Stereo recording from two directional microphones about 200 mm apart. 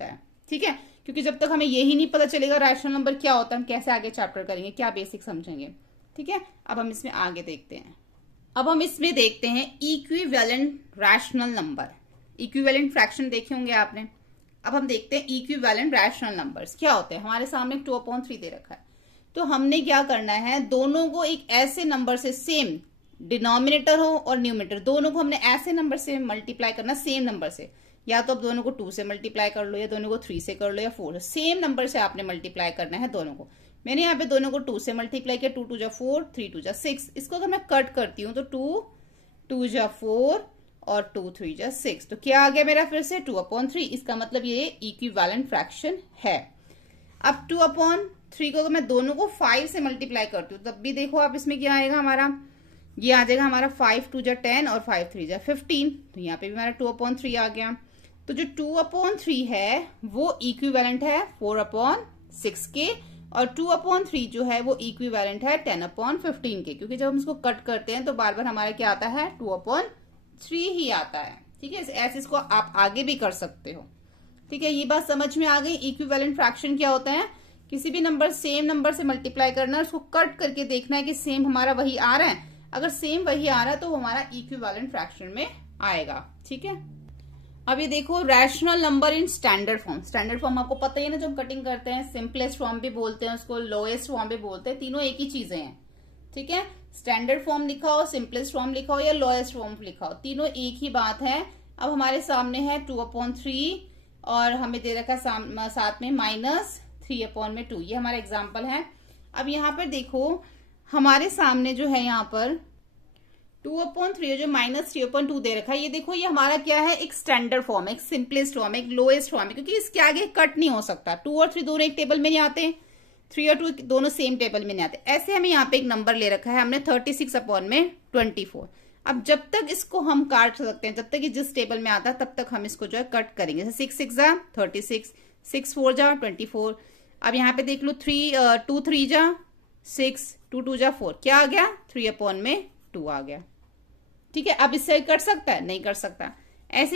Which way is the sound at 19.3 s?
35° left (ahead or behind).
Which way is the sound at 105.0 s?
30° left (ahead or behind).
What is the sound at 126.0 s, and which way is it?
A woman's voice, 45° left (ahead or behind).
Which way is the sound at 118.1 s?
40° left (ahead or behind).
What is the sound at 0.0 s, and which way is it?
A woman's voice, 35° left (ahead or behind).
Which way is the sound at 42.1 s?
35° left (ahead or behind).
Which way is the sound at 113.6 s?
40° left (ahead or behind).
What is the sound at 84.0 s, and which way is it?
A woman's voice, 20° left (ahead or behind).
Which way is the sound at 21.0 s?
30° left (ahead or behind).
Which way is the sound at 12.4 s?
45° left (ahead or behind).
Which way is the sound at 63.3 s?
30° left (ahead or behind).